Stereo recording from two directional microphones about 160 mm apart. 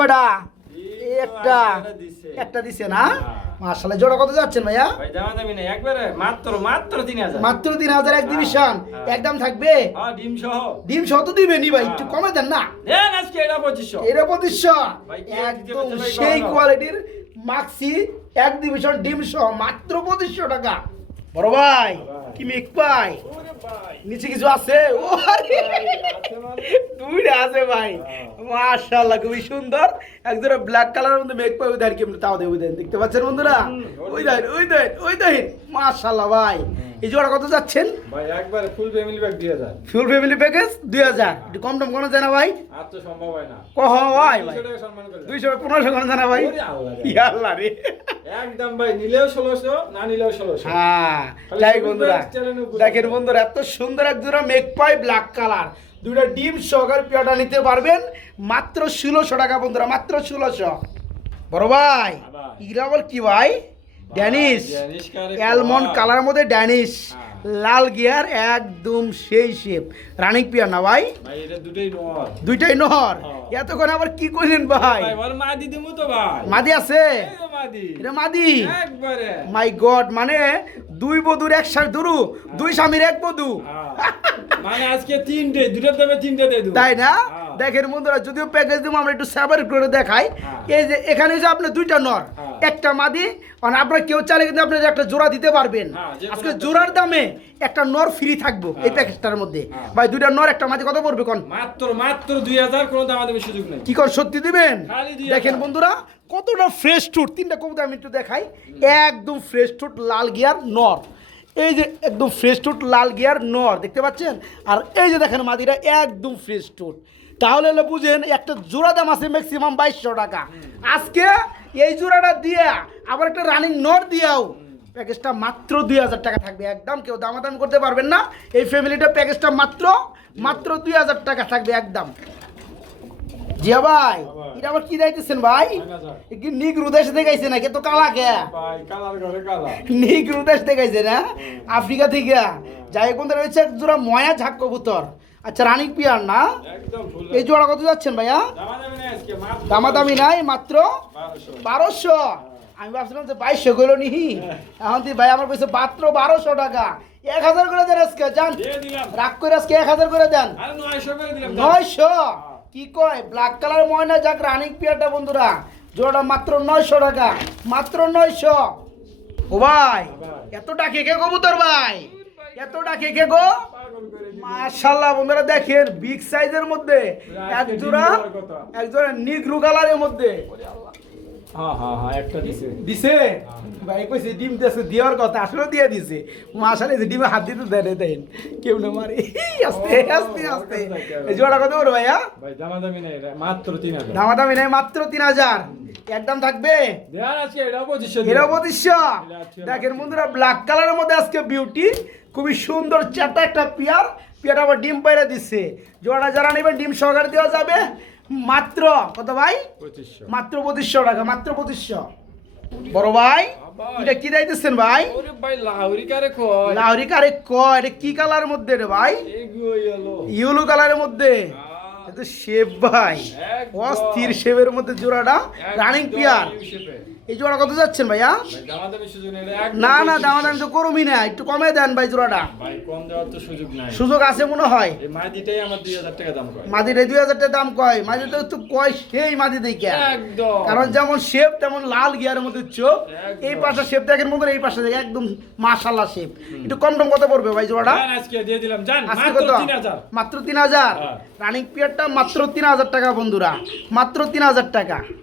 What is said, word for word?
একটা একটা দিছে না মাশাআল্লাহ জোড়া কত যাচ্ছেন ভাইয়া ভাই দাম দামি না একবারে মাত্র মাত্র তিন হাজার মাত্র তিন হাজার এক ডিভিশন একদম থাকবে হ্যাঁ ডিম সহ ডিম সহ তো দিবেনি ভাই একটু কমে দেন না দেন আজকে এটা পঁচিশশো এটা পঁচিশশো একদম সেই কোয়ালিটির মাক্সি এক ডিভিশন ডিম সহ মাত্র পঁচিশশো টাকা বড় ভাই কি মেক পাই ওরে ভাই নিচে কিছু আছে ওরে আছে মানে দুইটা আছে ভাই মাশাআল্লাহ খুবই সুন্দর একদম ব্ল্যাক কালারের মধ্যে মেক পাই ওইদার কি তাও দেব দেন দেখতে পাচ্ছেন বন্ধুরা ওই দেন ওই দেন ওই দেন মাশাআল্লাহ ভাই এই জোড়া কত যাচ্ছেন ভাই একবারে ফুল ফ্যামিলি প্যাক দুই হাজার ফুল ফ্যামিলি প্যাকেজ দুই হাজার একটু কম দাম কোন জানা ভাই আর তো সম্ভব হয় না কহ ভাই দুইশো টাকা সম্মান করে দুইশো পনেরোশো কোন জানা ভাই ওরে আল্লাহ রে ইয়া আল্লাহ রে একদম ভাই নিলেও ষোলোশো না নিলেও ষোলোশো হ্যাঁ তাই বন্ধুরা দেখেন বন্ধুরা এত সুন্দর এক জোড়া মেক পাই ব্ল্যাক কালার দুইটা ডিম সহকারে পেয়াটা নিতে পারবেন মাত্র ষোলোশো টাকা বন্ধুরা মাত্র ষোলোশো বড় ভাই ইরা বল কি ভাই ড্যানিশ অ্যালমন্ড কালার মধ্যে ড্যানিশ লাল গিয়ার একদম সেই শেপ রানিং পিয়ার না ভাই ভাই এটা দুটেই নর দুইটাই নর এতক্ষণ আবার কি কইলেন ভাই ভাই বল মাদি দিমু তো ভাই মাদি আছে এই তো মাদি এটা মাদি একবারে মাই গড মানে দুই বধুর একসাথে দুরু দুই স্বামীর এক বধু মানে আজকে তিনটে দুটোর দামে তিনটে দিয়ে দেব তাই না দেখেন বন্ধুরা যদিও প্যাকেজ দিমু আমরা একটু সেপার করে দেখাই এই যে এখানে যে আপনি দুইটা নর একটা মাদি আর আপনারা কেউ চাইলে কিন্তু আপনি একটা জোড়া দিতে পারবেন আজকে জোড়ার দামে একটা নর ফ্রি থাকবো এই প্যাকেজটার মধ্যে ভাই দুইটা নর একটা মাদি কত পড়বে কোন মাত্র মাত্র দুই হাজার কোনো দাম দেবে সুযোগ নেই কি কোন সত্যি দিবেন দেখেন বন্ধুরা কতটা ফ্রেশ টুট তিনটা কবুতর আমি একটু দেখাই একদম ফ্রেশ টুট লাল গিয়ার নর এই যে একদম ফ্রেশ টুট লাল গিয়ার নর দেখতে পাচ্ছেন আর এই যে দেখেন মাদিরা একদম ফ্রেশ টুট তাহলে হলো বুঝেন একটা জোড়া দাম আছে ম্যাক্সিমাম বাইশশো টাকা আজকে এই জোড়াটা দিয়ে আবার একটা রানিং নট দিয়াও প্যাকেজটা মাত্র দুই হাজার টাকা থাকবে একদম কেউ দামাদামি করতে পারবেন না এই ফ্যামিলিটা প্যাকেজটা মাত্র মাত্র দুই হাজার টাকা থাকবে একদম জিয়া ভাই এটা আবার কি যাইতেছেন ভাই কি নিগ্রু দেশ দেখাইছে নাকি তো কালা কে ভাই কালার ঘরে কালা নিগ্রু দেশ দেখাইছে না আফ্রিকা থেকে যাই কোন রয়েছে এক জোড়া ময়া ঝাক কবুতর আচ্ছা রানিং পিয়ার না একদম ফুল এই জোড়া কত যাচ্ছেন ভাইয়া দামাদামি নাই আজকে মাত্র দামাদামি নাই মাত্র বারোশো আমি ভাবছিলাম যে বাইশশো কইলো নি এখন তুই ভাই আমার কইছে মাত্র বারোশো টাকা এক হাজার করে দেন আজকে জান রাগ করে আজকে এক হাজার করে দেন আরে নয়শো করে দিলাম নয়শো কি কয় ব্ল্যাক কালার ময়না যাক রানিং পিয়ারটা বন্ধুরা জোড়াটা মাত্র নয়শো টাকা মাত্র নয়শো ও ভাই এত টাকা কে কবুতর ভাই এত টাকা কে গো মাশাআল্লাহ বন্ধুরা দেখেন বিগ সাইজের মধ্যে এক জোড়া এক জোড়া নিগ্রু কালারের মধ্যে হ্যাঁ হ্যাঁ হ্যাঁ একটা দিছে দিছে ভাই কইছে ডিম দেছে দেওয়ার কথা আসলে দিয়ে দিছে মাশাআল্লাহ এই ডিমে হাত দিতে দেন দেন কেউ না মারে আস্তে আস্তে আস্তে এই জোড়া কত বড় ভাইয়া ভাই দামাদামি নাই মাত্র তিন হাজার দামাদামি নাই মাত্র তিন হাজার একদম থাকবে দেন আজকে এটা পঁচিশশো এটা পঁচিশশো দেখেন বন্ধুরা ব্ল্যাক কালারের মধ্যে আজকে বিউটি খুবই সুন্দর চারটা একটা পিয়ার পিয়ারটা আবার ডিম পাইরা দিচ্ছে জোড়া যারা নেবেন ডিম সহকারে দেওয়া যাবে মাত্র কত ভাই পঁচিশশো মাত্র পঁচিশশো টাকা মাত্র পঁচিশশো বড় ভাই এটা কি যাইতেছেন ভাই ওরে ভাই লাহোরি কারে কয় লাহোরি কারে কয় এটা কি কালারের মধ্যে রে ভাই ইয়েলো ইয়েলো কালারের মধ্যে এটা শেপ ভাই অস্থির শেপের মধ্যে জোড়াটা রানিং পিয়ার এই জোড়া কত যাচ্ছেন ভাইয়া দামাদামি সুযোগ নেই না না দামাদামি তো করুমি না একটু কমে দেন ভাই জোড়াটা ভাই কম দেওয়ার তো সুযোগ নাই সুযোগ আছে মনে হয় এই মাদিটাই আমার দুই হাজার টাকা দাম কয় মাদিটাই দুই হাজার টাকা দাম কয় মাদিটা তো কয় সেই মাদি দেখে একদম কারণ যেমন শেপ তেমন লাল গিয়ারের মধ্যে চোখ এই পাশে শেপ দেখেন বন্ধুরা এই পাশে একদম মাশাআল্লাহ শেপ একটু কম কম কত পড়বে ভাই জোড়াটা জান আজকে দিয়ে দিলাম জান মাত্র তিন হাজার মাত্র তিন হাজার রানিং পিয়ারটা মাত্র তিন হাজার টাকা বন্ধুরা মাত্র তিন হাজার টাকা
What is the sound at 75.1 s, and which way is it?
Speech, 40° left (ahead or behind).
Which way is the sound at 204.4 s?
20° left (ahead or behind).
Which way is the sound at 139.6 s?
10° right (ahead or behind).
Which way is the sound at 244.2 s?
5° right (ahead or behind).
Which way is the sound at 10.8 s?
20° right (ahead or behind).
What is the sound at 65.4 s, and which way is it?
A man's voice, 15° left (ahead or behind).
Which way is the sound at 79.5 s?
20° left (ahead or behind).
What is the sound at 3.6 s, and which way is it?
Speech, 15° right (ahead or behind).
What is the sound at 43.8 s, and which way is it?
Speech, 10° left (ahead or behind).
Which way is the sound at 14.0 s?
25° right (ahead or behind).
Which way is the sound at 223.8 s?
Centre (ahead or behind).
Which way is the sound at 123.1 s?
15° left (ahead or behind).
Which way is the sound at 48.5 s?
25° right (ahead or behind).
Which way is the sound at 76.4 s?
20° left (ahead or behind).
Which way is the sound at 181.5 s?
35° right (ahead or behind).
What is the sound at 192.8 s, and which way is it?
A man's voice, 25° right (ahead or behind).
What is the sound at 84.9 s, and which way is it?
Speech, 55° left (ahead or behind).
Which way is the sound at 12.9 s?
5° left (ahead or behind).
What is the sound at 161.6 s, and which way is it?
Speech, 5° right (ahead or behind).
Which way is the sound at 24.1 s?
5° right (ahead or behind).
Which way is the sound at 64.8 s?
50° left (ahead or behind).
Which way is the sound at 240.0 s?
60° left (ahead or behind).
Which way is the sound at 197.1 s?
25° right (ahead or behind).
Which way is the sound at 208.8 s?
15° left (ahead or behind).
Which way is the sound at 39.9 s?
10° left (ahead or behind).